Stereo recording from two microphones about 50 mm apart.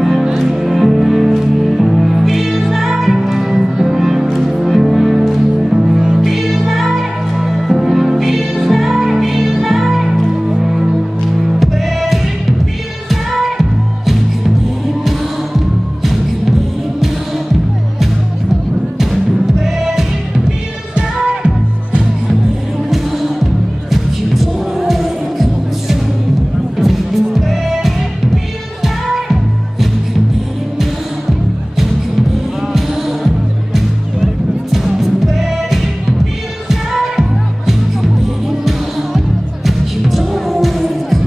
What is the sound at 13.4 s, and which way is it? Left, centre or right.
Music, centre.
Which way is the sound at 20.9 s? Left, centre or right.
Centre.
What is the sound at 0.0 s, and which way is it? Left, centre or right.
Music, centre.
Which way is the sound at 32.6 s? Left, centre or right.
Centre.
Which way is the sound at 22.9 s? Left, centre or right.
Centre.